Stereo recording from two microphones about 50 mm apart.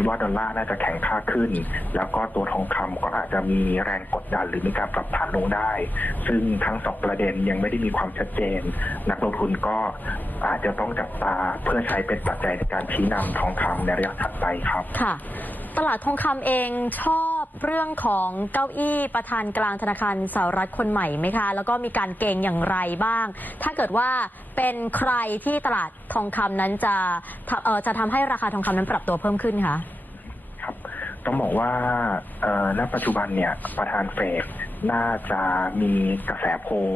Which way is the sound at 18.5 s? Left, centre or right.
Left.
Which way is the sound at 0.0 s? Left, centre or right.
Left.